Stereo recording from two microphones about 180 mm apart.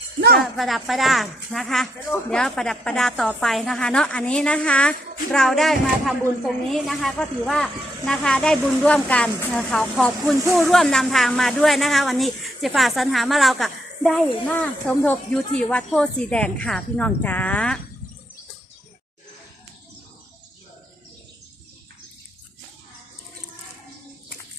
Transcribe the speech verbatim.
ประดับประดานะคะเดี๋ยวประดับประดาต่อไปนะคะเนาะอันนี้นะคะเราได้มาทำบุญตรงนี้นะคะก็ถือว่านะคะได้บุญร่วมกันนะคะขอบคุณผู้ร่วมนำทางมาด้วยนะคะวันนี้เจฝ่าสรรหามาเราก็ได้มาสมทบอยู่ที่วัดโพธิ์สีแดงค่ะพี่น้องจ๋า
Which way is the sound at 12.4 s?
Centre (ahead or behind).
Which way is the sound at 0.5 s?
Centre (ahead or behind).